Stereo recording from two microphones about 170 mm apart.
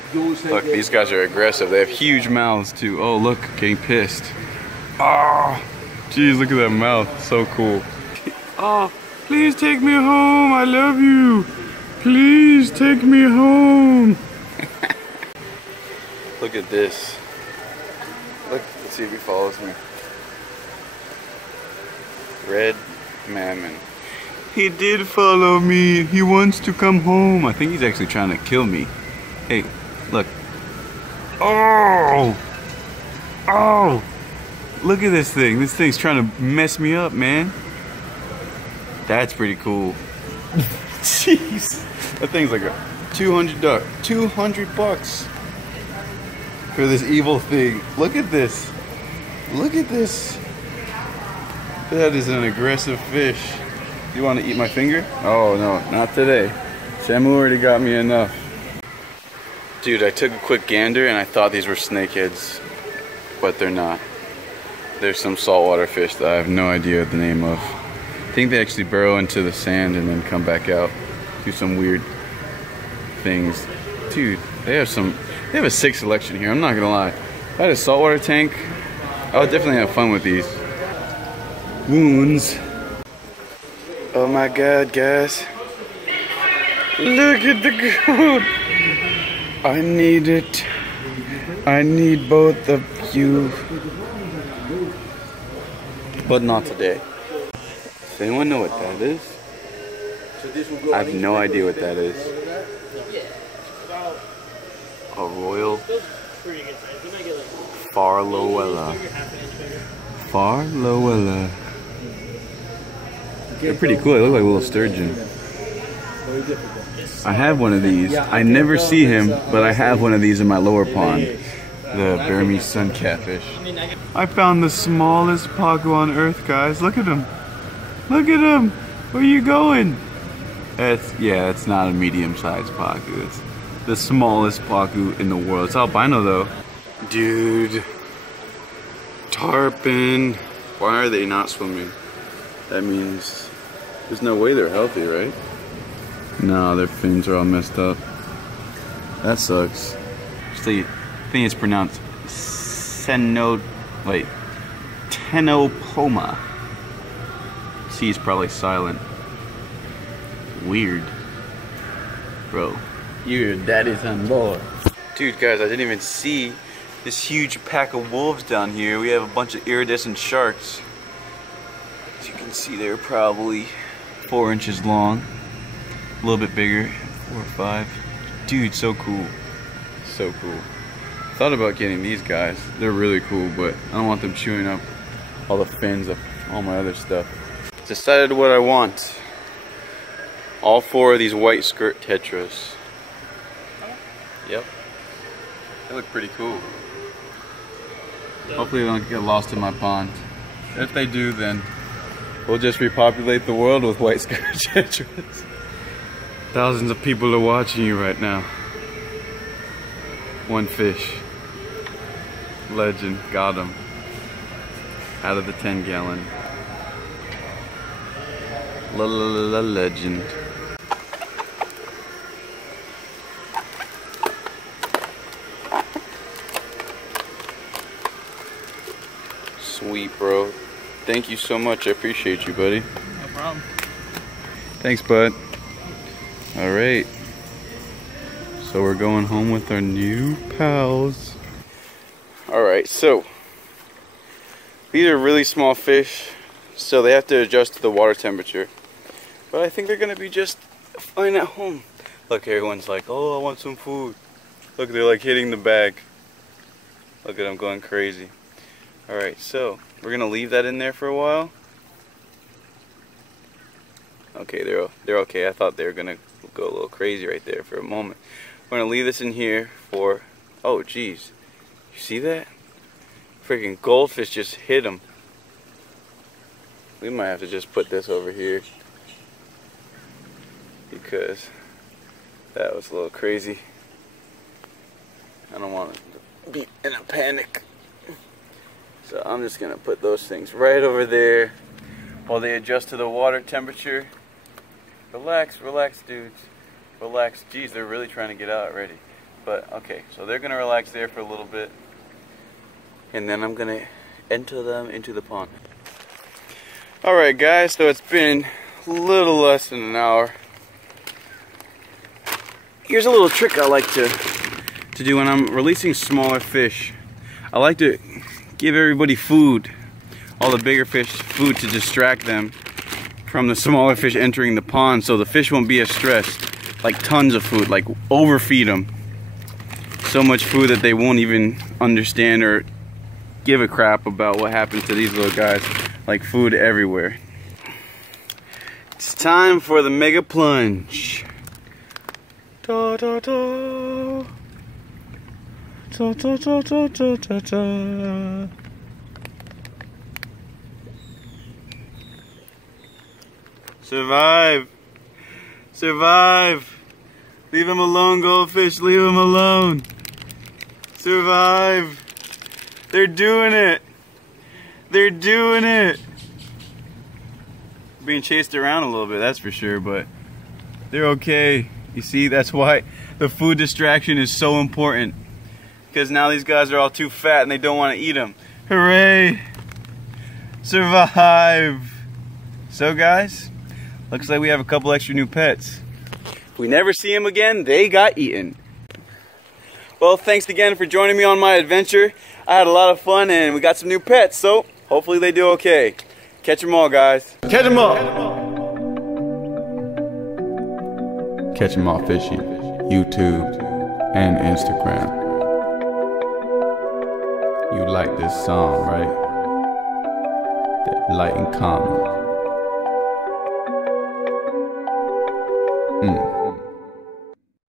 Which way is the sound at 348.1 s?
5° left (ahead or behind).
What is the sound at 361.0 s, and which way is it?
Speech, 15° left (ahead or behind).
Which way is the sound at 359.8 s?
45° left (ahead or behind).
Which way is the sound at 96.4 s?
15° left (ahead or behind).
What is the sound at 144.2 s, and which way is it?
Speech, 30° left (ahead or behind).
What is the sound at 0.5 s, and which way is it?
Speech, 10° left (ahead or behind).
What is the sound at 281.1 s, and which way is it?
Speech, 5° left (ahead or behind).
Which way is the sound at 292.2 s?
10° left (ahead or behind).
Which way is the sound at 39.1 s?
Centre (ahead or behind).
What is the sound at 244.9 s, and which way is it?
Speech, centre (ahead or behind).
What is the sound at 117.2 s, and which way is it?
Speech, 5° right (ahead or behind).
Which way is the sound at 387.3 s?
10° left (ahead or behind).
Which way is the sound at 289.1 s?
15° right (ahead or behind).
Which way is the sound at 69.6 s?
5° right (ahead or behind).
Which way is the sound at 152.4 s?
Centre (ahead or behind).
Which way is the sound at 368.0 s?
15° left (ahead or behind).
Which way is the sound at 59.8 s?
5° right (ahead or behind).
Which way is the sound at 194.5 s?
5° left (ahead or behind).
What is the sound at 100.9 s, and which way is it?
Speech, 15° right (ahead or behind).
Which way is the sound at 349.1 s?
15° left (ahead or behind).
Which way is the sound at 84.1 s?
Centre (ahead or behind).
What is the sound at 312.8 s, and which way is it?
Speech, 5° left (ahead or behind).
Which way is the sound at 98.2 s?
10° right (ahead or behind).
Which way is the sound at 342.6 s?
5° left (ahead or behind).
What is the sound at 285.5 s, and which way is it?
Speech, 20° right (ahead or behind).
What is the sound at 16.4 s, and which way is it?
Speech, centre (ahead or behind).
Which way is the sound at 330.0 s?
Centre (ahead or behind).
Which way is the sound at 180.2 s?
10° left (ahead or behind).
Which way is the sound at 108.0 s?
10° right (ahead or behind).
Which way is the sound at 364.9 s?
10° left (ahead or behind).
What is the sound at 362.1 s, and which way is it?
Crumpling, 45° left (ahead or behind).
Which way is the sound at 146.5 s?
35° left (ahead or behind).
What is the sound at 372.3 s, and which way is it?
Speech, 10° left (ahead or behind).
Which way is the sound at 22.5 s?
5° right (ahead or behind).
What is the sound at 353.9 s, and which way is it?
Speech, 10° left (ahead or behind).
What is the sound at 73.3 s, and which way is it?
Speech, 10° right (ahead or behind).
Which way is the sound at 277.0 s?
10° right (ahead or behind).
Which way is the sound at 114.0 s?
10° right (ahead or behind).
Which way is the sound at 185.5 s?
25° left (ahead or behind).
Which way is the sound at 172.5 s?
Centre (ahead or behind).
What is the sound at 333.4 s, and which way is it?
Speech, 10° left (ahead or behind).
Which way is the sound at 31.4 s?
5° right (ahead or behind).